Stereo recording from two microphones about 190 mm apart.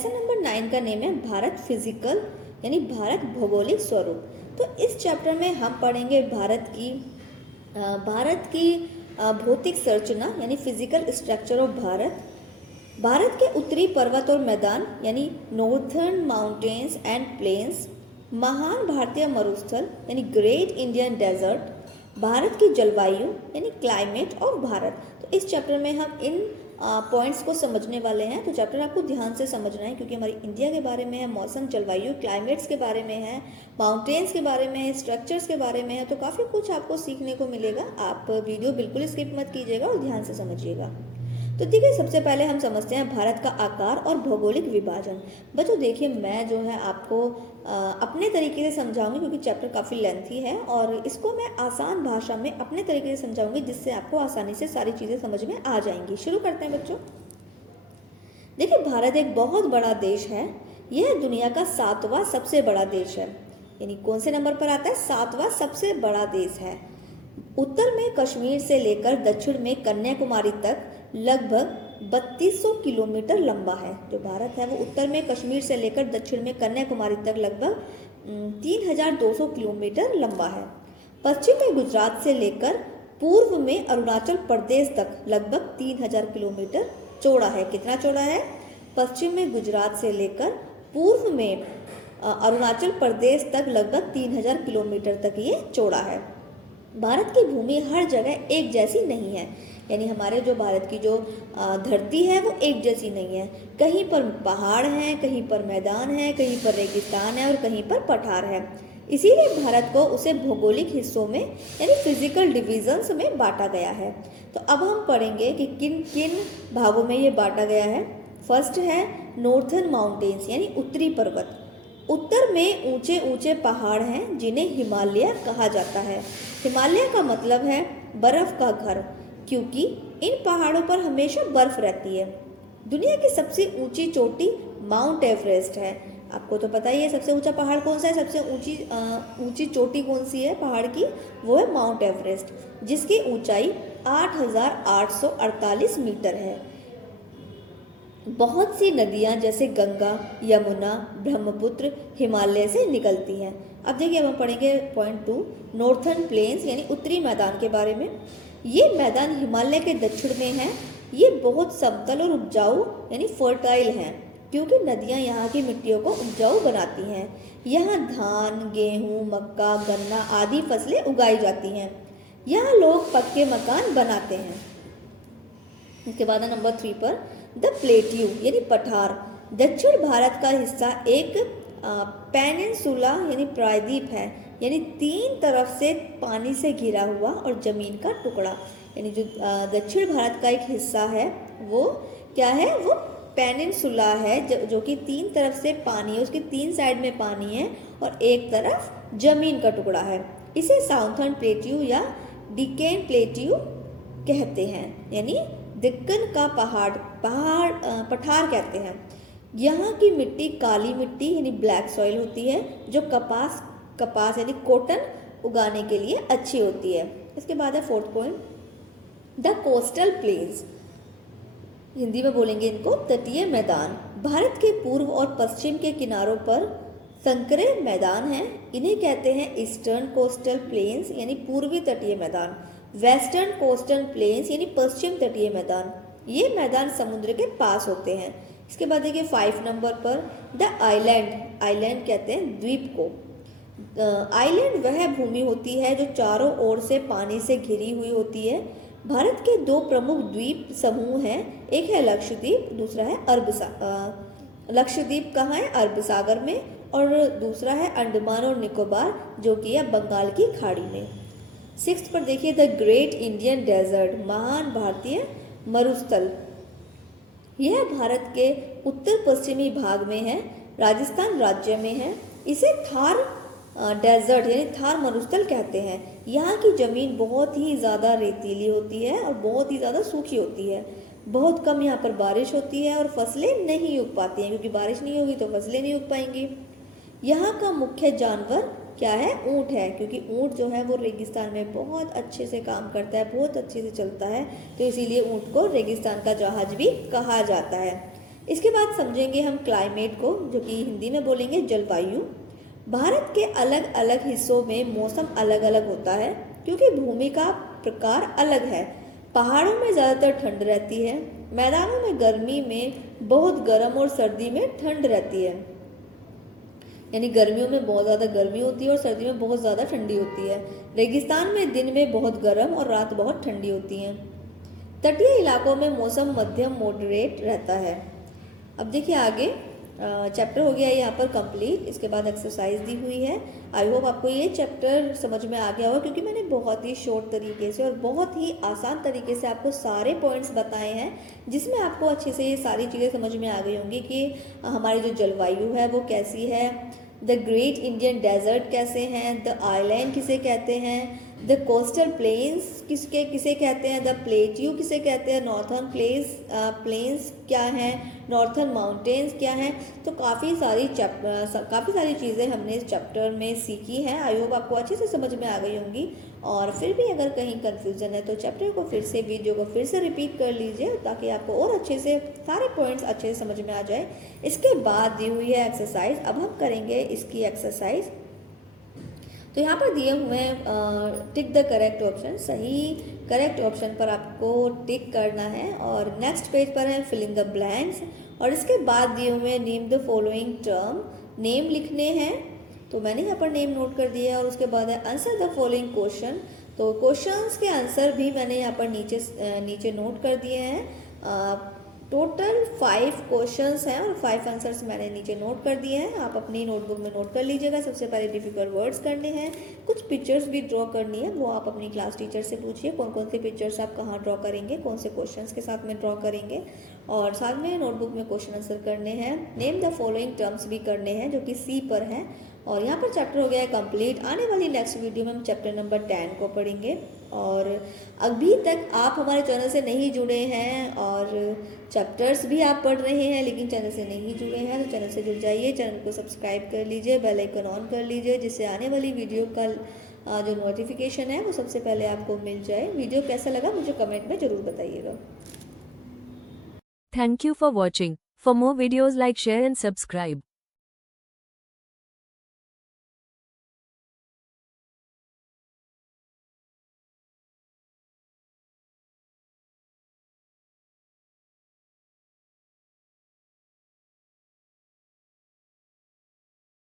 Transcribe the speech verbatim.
Number nine का name है Bharat physical यानी भारत भौगोलिक स्वरूप। तो इस चैप्टर में हम पढ़ेंगे भारत की भारत की भौतिक संरचना यानी physical structure of Bharat, Bharat के उत्तरी पर्वत और मैदान यानी नॉर्थर्न माउंटेन्स एंड प्लेन्स, महान भारतीय मरुस्थल यानी ग्रेट इंडियन डेजर्ट, भारत की जलवायु यानी क्लाइमेट ऑफ भारत। तो इस चैप्टर में हम इन पॉइंट्स को समझने वाले हैं। तो चैप्टर आपको ध्यान से समझना है क्योंकि हमारी इंडिया के बारे में है, मौसम, जलवायु, क्लाइमेट्स के बारे में है, माउंटेन्स के बारे में है, स्ट्रक्चर्स के बारे में है। तो काफ़ी कुछ आपको सीखने को मिलेगा। आप वीडियो बिल्कुल स्किप मत कीजिएगा और ध्यान से समझिएगा। तो ठीक है, सबसे पहले हम समझते हैं भारत का आकार और भौगोलिक विभाजन। बच्चों देखिए, मैं जो है आपको आ, अपने तरीके से समझाऊंगी क्योंकि चैप्टर काफ़ी लेंथी है और इसको मैं आसान भाषा में अपने तरीके से समझाऊंगी जिससे आपको आसानी से सारी चीज़ें समझ में आ जाएंगी। शुरू करते हैं बच्चों। देखिए, भारत एक बहुत बड़ा देश है। यह दुनिया का सातवां सबसे बड़ा देश है। यानी कौन से नंबर पर आता है? सातवां सबसे बड़ा देश है। उत्तर में कश्मीर से लेकर दक्षिण में कन्याकुमारी तक लगभग बत्तीस सौ किलोमीटर लंबा है। जो भारत है वो उत्तर में कश्मीर से लेकर दक्षिण में कन्याकुमारी तक लगभग तीन हजार दो सौ किलोमीटर लंबा है। पश्चिम में गुजरात से लेकर पूर्व में अरुणाचल प्रदेश तक लगभग तीन हजार किलोमीटर चौड़ा है। कितना चौड़ा है? पश्चिम में गुजरात से लेकर पूर्व में अरुणाचल प्रदेश तक लगभग तीन हजार किलोमीटर तक ये चौड़ा है। भारत की भूमि हर जगह एक जैसी नहीं है। यानी हमारे जो भारत की जो धरती है वो एक जैसी नहीं है। कहीं पर पहाड़ हैं, कहीं पर मैदान है, कहीं पर रेगिस्तान है और कहीं पर पठार है। इसीलिए भारत को उसे भौगोलिक हिस्सों में यानी फिजिकल डिविजन्स में बांटा गया है। तो अब हम पढ़ेंगे कि किन किन भागों में ये बांटा गया है। फर्स्ट है नॉर्थर्न माउंटेन्स यानी उत्तरी पर्वत। उत्तर में ऊंचे ऊंचे पहाड़ हैं जिन्हें हिमालय कहा जाता है। हिमालय का मतलब है बर्फ का घर क्योंकि इन पहाड़ों पर हमेशा बर्फ रहती है। दुनिया की सबसे ऊंची चोटी माउंट एवरेस्ट है। आपको तो पता ही है सबसे ऊंचा पहाड़ कौन सा है, सबसे ऊंची ऊंची चोटी कौन सी है पहाड़ की, वो है माउंट एवरेस्ट जिसकी ऊंचाई आठ हजार आठ सौ अड़तालीस मीटर है। बहुत सी नदियां जैसे गंगा, यमुना, ब्रह्मपुत्र हिमालय से निकलती हैं। अब देखिए, अब हम पढ़ेंगे पॉइंट टू नॉर्थर्न प्लेन्स यानी उत्तरी मैदान के बारे में। ये मैदान हिमालय के दक्षिण में है। ये बहुत समतल और उपजाऊ यानी फर्टाइल हैं क्योंकि नदियां यहाँ की मिट्टियों को उपजाऊ बनाती हैं। यहाँ धान, गेहूँ, मक्का, गन्ना आदि फसलें उगाई जाती हैं। यहाँ लोग पक्के मकान बनाते हैं। इसके बाद नंबर थ्री पर द प्लेट्यू यानी पठार। दक्षिण भारत का हिस्सा एक पेनिनसुला यानी प्रायद्वीप है यानी तीन तरफ से पानी से घिरा हुआ और जमीन का टुकड़ा। यानी जो दक्षिण भारत का एक हिस्सा है वो क्या है? वो पेनिनसुला है जो, जो कि तीन तरफ से पानी है, उसके तीन साइड में पानी है और एक तरफ जमीन का टुकड़ा है। इसे साउथर्न प्लेट्यू या डिकेन प्लेट्यू कहते हैं यानी दक्कन का पहाड़ पहाड़ पठार कहते हैं। यहाँ की मिट्टी काली मिट्टी यानी ब्लैक सॉइल होती है जो कपास कपास यानी कॉटन उगाने के लिए अच्छी होती है। इसके बाद है fourth point the coastal planes. Hindi में बोलेंगे इनको तटीय मैदान। भारत के पूर्व और पश्चिम के किनारों पर संकरे मैदान हैं। इन्हें कहते हैं ईस्टर्न कोस्टल प्लेन्स यानी पूर्वी तटीय मैदान, वेस्टर्न कोस्टल प्लेन्स यानी पश्चिम तटीय मैदान। ये मैदान समुद्र के पास होते हैं। इसके बाद देखिए फाइव नंबर पर द आइलैंड। आइलैंड कहते हैं द्वीप को। आइलैंड वह भूमि होती है जो चारों ओर से पानी से घिरी हुई होती है। भारत के दो प्रमुख द्वीप समूह हैं, एक है लक्षद्वीप, दूसरा है अरब सागर। लक्षद्वीप कहाँ है? अरब सागर में, और दूसरा है अंडमान और निकोबार जो कि है बंगाल की खाड़ी में। सिक्स्थ पर देखिए, द ग्रेट इंडियन डेजर्ट, महान भारतीय मरुस्थल। यह भारत के उत्तर पश्चिमी भाग में है, राजस्थान राज्य में है। इसे थार डेजर्ट यानी थार मरुस्थल कहते हैं। यहाँ की ज़मीन बहुत ही ज़्यादा रेतीली होती है और बहुत ही ज़्यादा सूखी होती है। बहुत कम यहाँ पर बारिश होती है और फसलें नहीं उग पाती हैं, क्योंकि बारिश नहीं होगी तो फसलें नहीं उग पाएंगी। यहाँ का मुख्य जानवर क्या है? ऊँट है, क्योंकि ऊँट जो है वो रेगिस्तान में बहुत अच्छे से काम करता है, बहुत अच्छे से चलता है, तो इसीलिए ऊँट को रेगिस्तान का जहाज भी कहा जाता है। इसके बाद समझेंगे हम क्लाइमेट को, जो कि हिंदी में बोलेंगे जलवायु। भारत के अलग अलग हिस्सों में मौसम अलग अलग होता है, क्योंकि भूमि का प्रकार अलग है। पहाड़ों में ज़्यादातर ठंड रहती है, मैदानों में गर्मी में बहुत गर्म और सर्दी में ठंड रहती है, यानी गर्मियों में बहुत ज़्यादा गर्मी होती है और सर्दी में बहुत ज़्यादा ठंडी होती है। रेगिस्तान में दिन में बहुत गर्म और रात बहुत ठंडी होती है। तटीय इलाकों में मौसम मध्यम मॉडरेट रहता है। अब देखिए आगे चैप्टर हो गया यहाँ पर कंप्लीट। इसके बाद एक्सरसाइज दी हुई है। आई होप आपको ये चैप्टर समझ में आ गया होगा, क्योंकि मैंने बहुत ही शॉर्ट तरीके से और बहुत ही आसान तरीके से आपको सारे पॉइंट्स बताए हैं, जिसमें आपको अच्छे से ये सारी चीज़ें समझ में आ गई होंगी कि हमारी जो जलवायु है वो कैसी है, द ग्रेट इंडियन डेजर्ट कैसे हैं, द आइलैंड किसे कहते हैं, द कोस्टल प्लेन्स किसके किसे कहते हैं, द प्लेट्यू किसे कहते हैं, नॉर्थर्न प्लेस प्लेन्स क्या हैं, नॉर्थर्न माउंटेन्स क्या हैं। तो काफ़ी सारी चैप्टर काफ़ी सारी चीज़ें हमने इस चैप्टर में सीखी हैं। आई होप आपको अच्छे से समझ में आ गई होंगी। और फिर भी अगर कहीं कन्फ्यूज़न है तो चैप्टर को फिर से वीडियो को फिर से रिपीट कर लीजिए, ताकि आपको और अच्छे से सारे पॉइंट्स अच्छे से समझ में आ जाए। इसके बाद दी हुई है एक्सरसाइज। अब हम करेंगे इसकी एक्सरसाइज। तो यहाँ पर दिए हुए हैं टिक द करेक्ट ऑप्शन, सही करेक्ट ऑप्शन पर आपको टिक करना है। और नेक्स्ट पेज पर है फिल इन द ब्लैंक्स, और इसके बाद दिए हुए हैं name the following term, name लिखने हैं। तो मैंने यहाँ पर नेम नोट कर दिया है। और उसके बाद है आंसर द फॉलोइंग क्वेश्चन, तो क्वेश्चंस के आंसर भी मैंने यहाँ पर नीचे नीचे नोट कर दिए हैं। टोटल फाइव क्वेश्चंस हैं और फाइव आंसर्स मैंने नीचे नोट कर दिए हैं। आप अपनी नोटबुक में नोट कर लीजिएगा। सबसे पहले डिफिकल्ट वर्ड्स करने हैं, कुछ पिक्चर्स भी ड्रॉ करनी है, वो आप अपनी क्लास टीचर से पूछिए कौन कौन से पिक्चर्स आप कहाँ ड्रॉ करेंगे, कौन से क्वेश्चंस के साथ में ड्रॉ करेंगे। और साथ में नोटबुक में क्वेश्चन आंसर करने हैं, नेम द फॉलोइंग टर्म्स भी करने हैं, जो कि सी पर हैं। और यहाँ पर चैप्टर हो गया है कंप्लीट। आने वाली नेक्स्ट वीडियो में हम चैप्टर नंबर टेन को पढ़ेंगे। और अभी तक आप हमारे चैनल से नहीं जुड़े हैं और चैप्टर्स भी आप पढ़ रहे हैं लेकिन चैनल से नहीं जुड़े हैं, तो चैनल से जुड़ जाइए, चैनल को सब्सक्राइब कर लीजिए, बेल आइकन ऑन कर लीजिए, जिससे आने वाली वीडियो का जो नोटिफिकेशन है वो सबसे पहले आपको मिल जाए। वीडियो कैसा लगा मुझे कमेंट में ज़रूर बताइएगा। Thank you for watching. For more videos like share and subscribe.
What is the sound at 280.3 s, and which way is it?
A woman's voice, 45° right (ahead or behind).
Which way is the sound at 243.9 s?
45° right (ahead or behind).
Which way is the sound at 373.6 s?
45° right (ahead or behind).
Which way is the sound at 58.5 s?
45° right (ahead or behind).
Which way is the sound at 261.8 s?
45° right (ahead or behind).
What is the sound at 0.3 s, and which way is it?
A woman's voice, 40° right (ahead or behind).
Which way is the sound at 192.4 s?
45° right (ahead or behind).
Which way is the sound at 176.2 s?
45° right (ahead or behind).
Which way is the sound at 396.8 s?
45° right (ahead or behind).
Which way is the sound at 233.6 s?
45° right (ahead or behind).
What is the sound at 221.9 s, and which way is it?
A woman's voice, 45° right (ahead or behind).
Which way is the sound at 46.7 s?
40° right (ahead or behind).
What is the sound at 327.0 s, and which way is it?
A woman's voice, 45° right (ahead or behind).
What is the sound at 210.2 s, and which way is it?
A woman's voice, 45° right (ahead or behind).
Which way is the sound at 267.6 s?
45° right (ahead or behind).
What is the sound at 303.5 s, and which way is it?
A woman's voice, 45° right (ahead or behind).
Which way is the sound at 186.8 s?
45° right (ahead or behind).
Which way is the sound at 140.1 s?
45° right (ahead or behind).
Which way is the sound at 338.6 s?
45° right (ahead or behind).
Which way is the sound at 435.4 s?
45° right (ahead or behind).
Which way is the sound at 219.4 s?
45° right (ahead or behind).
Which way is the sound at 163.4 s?
45° right (ahead or behind).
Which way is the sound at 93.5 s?
45° right (ahead or behind).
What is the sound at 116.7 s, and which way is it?
A woman's voice, 45° right (ahead or behind).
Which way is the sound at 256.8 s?
40° right (ahead or behind).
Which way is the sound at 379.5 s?
50° right (ahead or behind).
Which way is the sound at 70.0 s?
45° right (ahead or behind).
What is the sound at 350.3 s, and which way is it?
A woman's voice, 45° right (ahead or behind).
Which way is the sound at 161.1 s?
45° right (ahead or behind).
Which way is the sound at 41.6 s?
45° right (ahead or behind).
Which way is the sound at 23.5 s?
45° right (ahead or behind).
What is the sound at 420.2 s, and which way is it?
A woman's voice, 45° right (ahead or behind).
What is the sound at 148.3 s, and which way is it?
A woman's voice, 45° right (ahead or behind).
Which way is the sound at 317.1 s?
45° right (ahead or behind).